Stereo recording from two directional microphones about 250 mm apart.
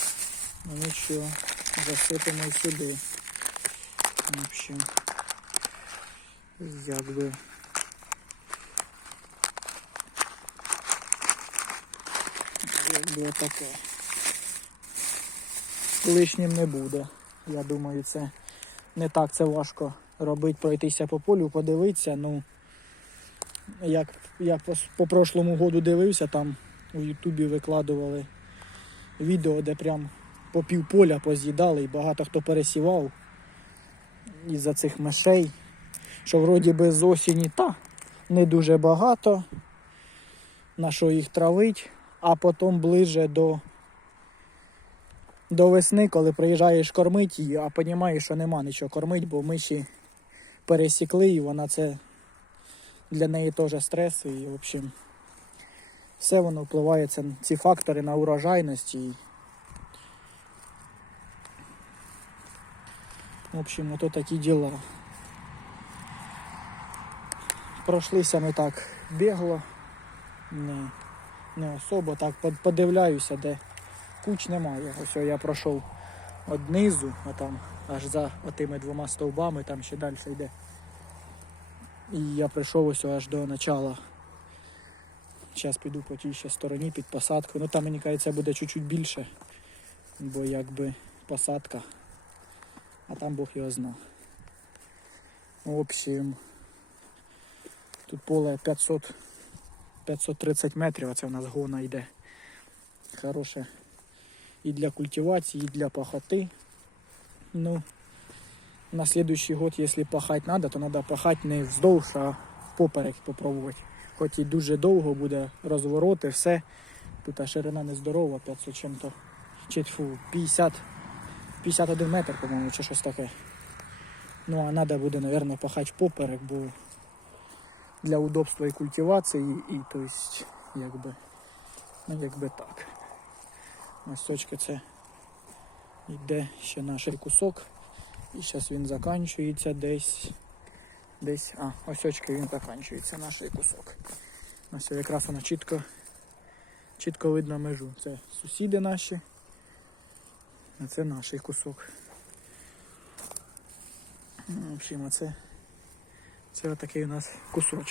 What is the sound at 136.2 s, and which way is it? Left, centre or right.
Speech, right.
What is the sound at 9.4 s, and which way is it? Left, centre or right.
Walk, centre.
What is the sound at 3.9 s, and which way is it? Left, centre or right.
Crumpling, right.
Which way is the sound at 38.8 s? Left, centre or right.
Centre.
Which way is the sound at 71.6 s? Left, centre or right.
Right.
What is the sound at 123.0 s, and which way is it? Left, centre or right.
Speech, right.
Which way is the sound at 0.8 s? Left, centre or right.
Right.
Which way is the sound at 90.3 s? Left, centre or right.
Right.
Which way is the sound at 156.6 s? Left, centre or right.
Centre.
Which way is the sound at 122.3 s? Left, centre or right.
Right.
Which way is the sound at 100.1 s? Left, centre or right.
Right.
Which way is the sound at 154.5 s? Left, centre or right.
Centre.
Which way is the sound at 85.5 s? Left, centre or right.
Right.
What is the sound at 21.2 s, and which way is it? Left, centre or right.
Speech, centre.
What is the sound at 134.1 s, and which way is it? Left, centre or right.
Speech, centre.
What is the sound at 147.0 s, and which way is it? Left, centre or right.
Speech, centre.